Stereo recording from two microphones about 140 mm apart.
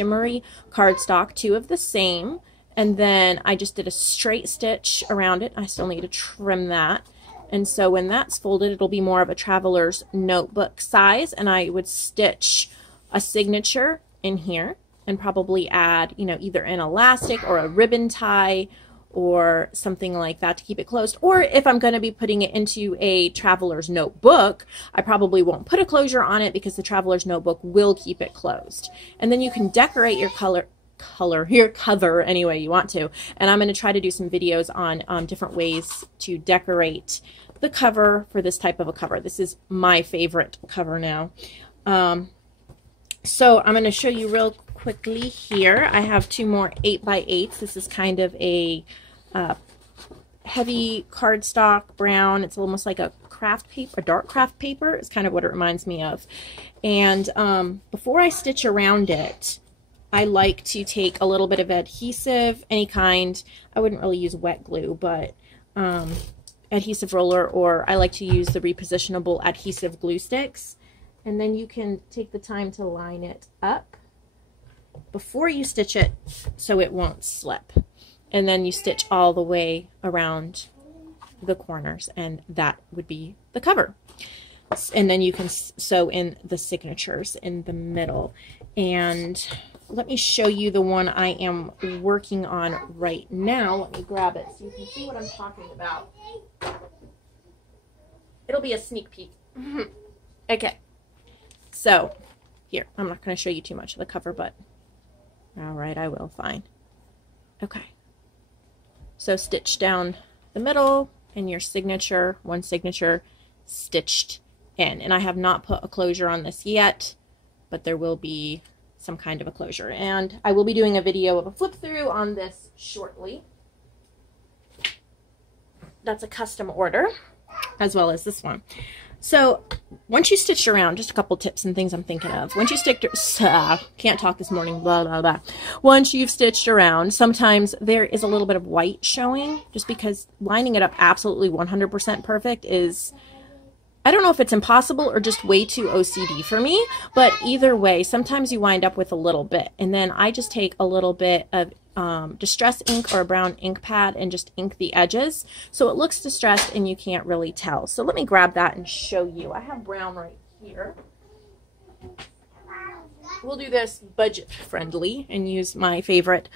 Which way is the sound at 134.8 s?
25° left (ahead or behind).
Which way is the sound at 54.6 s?
45° left (ahead or behind).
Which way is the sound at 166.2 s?
20° left (ahead or behind).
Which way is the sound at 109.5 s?
30° left (ahead or behind).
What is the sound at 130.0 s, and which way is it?
Speech, 55° left (ahead or behind).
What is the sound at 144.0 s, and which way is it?
A woman's voice, 35° left (ahead or behind).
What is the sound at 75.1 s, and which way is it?
A woman's voice, 90° left.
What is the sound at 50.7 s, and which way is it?
Speech, 45° left (ahead or behind).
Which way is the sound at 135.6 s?
35° left (ahead or behind).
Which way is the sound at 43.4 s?
50° left (ahead or behind).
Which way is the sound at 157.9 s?
15° left (ahead or behind).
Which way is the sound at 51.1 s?
35° left (ahead or behind).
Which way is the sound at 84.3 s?
45° left (ahead or behind).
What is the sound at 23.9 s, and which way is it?
Speech, 30° left (ahead or behind).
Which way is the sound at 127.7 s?
85° left.